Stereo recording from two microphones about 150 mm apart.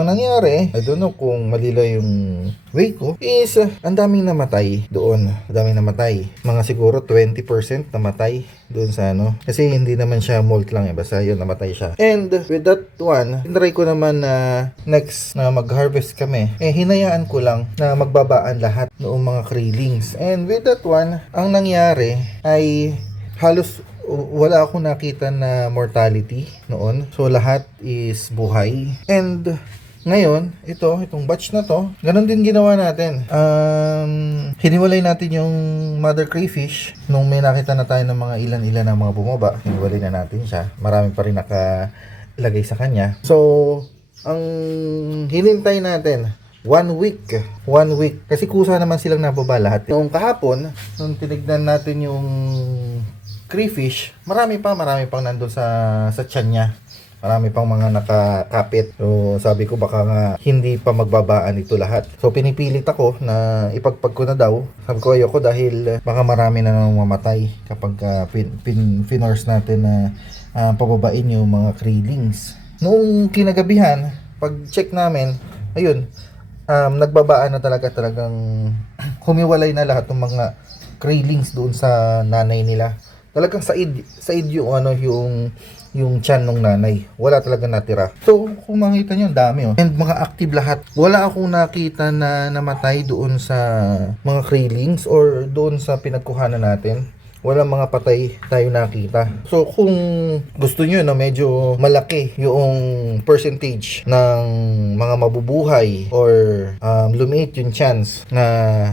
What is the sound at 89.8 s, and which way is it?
Speech, 20° right (ahead or behind).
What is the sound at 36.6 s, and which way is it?
Speech, 25° right (ahead or behind).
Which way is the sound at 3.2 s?
5° left (ahead or behind).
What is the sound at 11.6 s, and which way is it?
Speech, 10° left (ahead or behind).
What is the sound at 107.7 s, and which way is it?
Speech, 20° left (ahead or behind).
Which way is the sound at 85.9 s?
10° right (ahead or behind).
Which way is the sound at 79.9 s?
20° left (ahead or behind).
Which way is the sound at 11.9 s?
Centre (ahead or behind).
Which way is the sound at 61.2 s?
Centre (ahead or behind).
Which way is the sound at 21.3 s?
Centre (ahead or behind).